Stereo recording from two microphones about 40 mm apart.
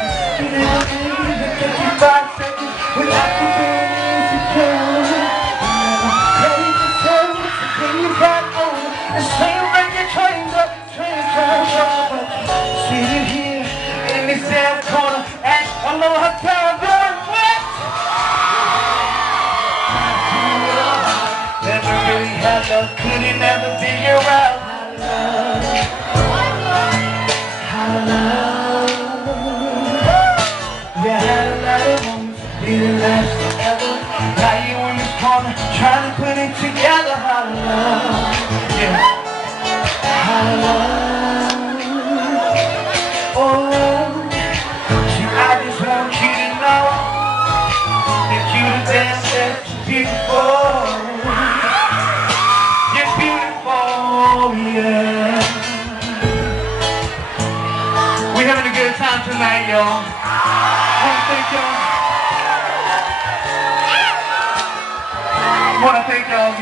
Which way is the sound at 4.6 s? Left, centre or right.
Right.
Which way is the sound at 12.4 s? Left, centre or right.
Centre.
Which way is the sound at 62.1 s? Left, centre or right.
Centre.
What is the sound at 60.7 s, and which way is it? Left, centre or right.
Music, left.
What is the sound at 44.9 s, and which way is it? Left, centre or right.
Music, centre.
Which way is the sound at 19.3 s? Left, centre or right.
Centre.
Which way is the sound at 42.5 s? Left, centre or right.
Right.